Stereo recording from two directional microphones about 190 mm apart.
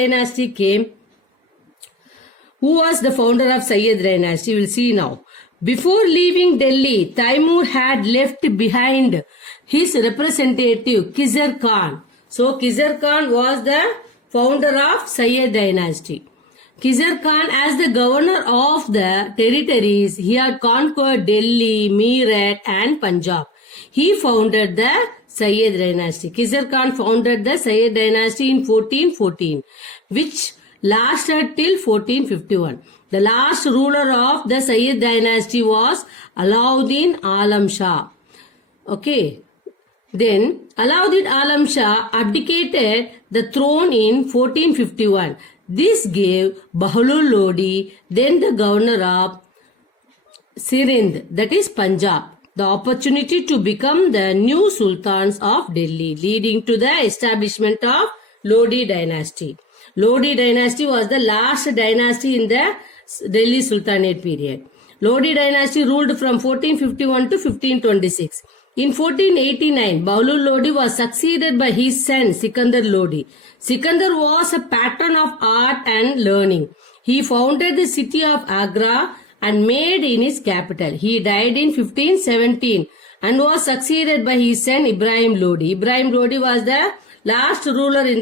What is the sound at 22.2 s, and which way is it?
Speech, 35° left (ahead or behind).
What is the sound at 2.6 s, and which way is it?
Speech, 35° left (ahead or behind).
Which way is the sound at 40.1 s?
35° left (ahead or behind).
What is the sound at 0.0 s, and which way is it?
Speech, 35° left (ahead or behind).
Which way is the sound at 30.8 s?
35° left (ahead or behind).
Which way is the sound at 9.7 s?
25° left (ahead or behind).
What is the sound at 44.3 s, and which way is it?
Speech, 35° left (ahead or behind).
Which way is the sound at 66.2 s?
35° left (ahead or behind).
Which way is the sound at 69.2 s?
30° left (ahead or behind).